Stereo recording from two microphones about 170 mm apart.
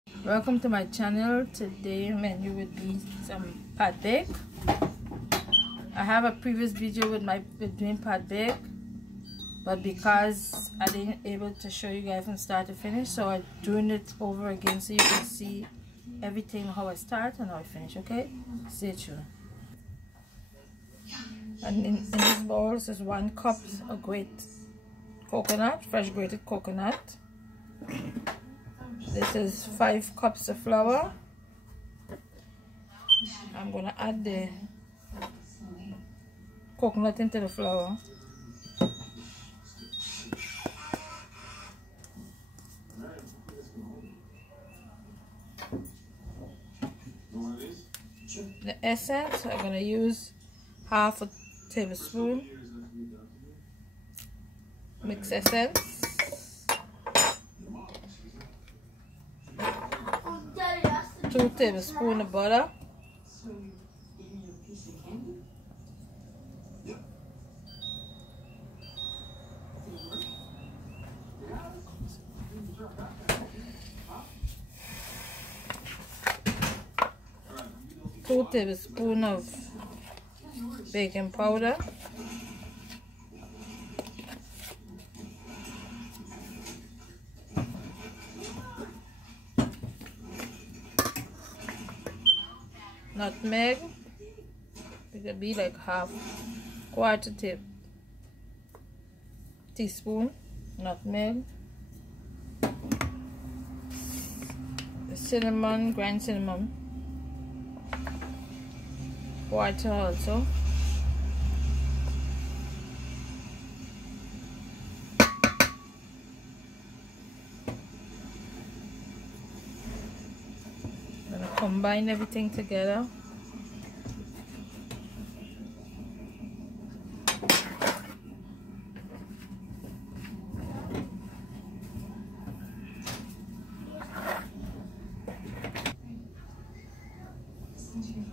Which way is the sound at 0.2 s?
Centre (ahead or behind).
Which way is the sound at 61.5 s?
Centre (ahead or behind).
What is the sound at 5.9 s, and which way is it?
A woman's voice, 5° right (ahead or behind).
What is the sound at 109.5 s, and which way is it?
A woman's voice, 5° right (ahead or behind).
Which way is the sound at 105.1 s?
5° left (ahead or behind).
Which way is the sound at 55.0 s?
Centre (ahead or behind).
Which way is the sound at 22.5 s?
10° left (ahead or behind).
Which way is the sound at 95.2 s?
5° right (ahead or behind).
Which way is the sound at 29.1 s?
10° left (ahead or behind).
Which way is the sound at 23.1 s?
10° left (ahead or behind).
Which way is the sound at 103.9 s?
5° left (ahead or behind).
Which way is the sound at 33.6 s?
5° left (ahead or behind).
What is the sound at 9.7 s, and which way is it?
A woman's voice, centre (ahead or behind).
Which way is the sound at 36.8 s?
10° left (ahead or behind).